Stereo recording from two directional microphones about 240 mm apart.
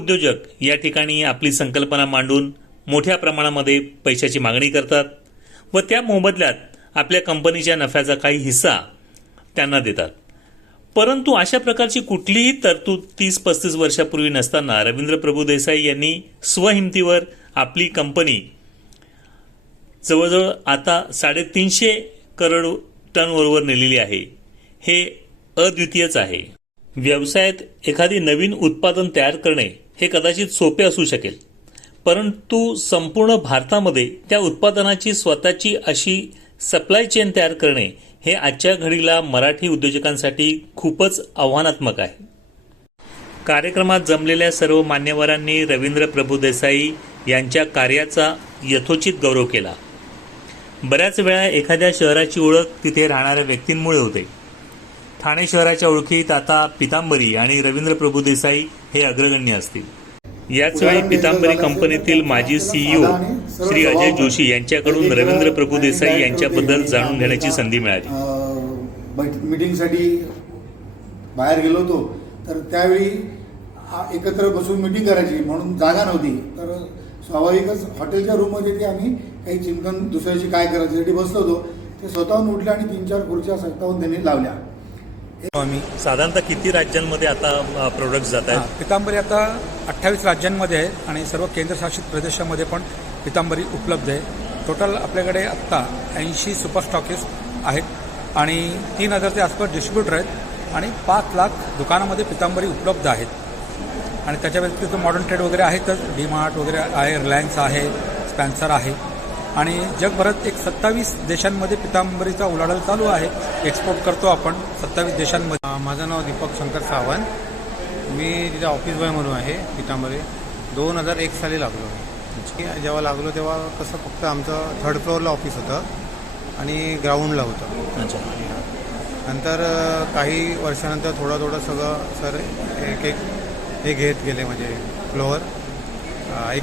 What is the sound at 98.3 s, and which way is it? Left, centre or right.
A man's voice, centre.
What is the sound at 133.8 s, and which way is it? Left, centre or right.
Speech, centre.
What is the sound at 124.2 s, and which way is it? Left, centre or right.
Speech, centre.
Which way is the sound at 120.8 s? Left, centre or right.
Centre.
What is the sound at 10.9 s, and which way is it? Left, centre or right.
A man's voice, centre.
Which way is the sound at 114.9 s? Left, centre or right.
Centre.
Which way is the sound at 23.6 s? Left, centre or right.
Left.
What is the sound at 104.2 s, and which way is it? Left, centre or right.
A man's voice, centre.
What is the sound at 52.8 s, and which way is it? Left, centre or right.
A man's voice, centre.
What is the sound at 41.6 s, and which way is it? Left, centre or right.
Speech, centre.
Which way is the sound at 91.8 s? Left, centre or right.
Centre.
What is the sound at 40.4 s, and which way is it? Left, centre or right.
Speech, centre.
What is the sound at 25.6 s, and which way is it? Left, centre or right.
Speech, centre.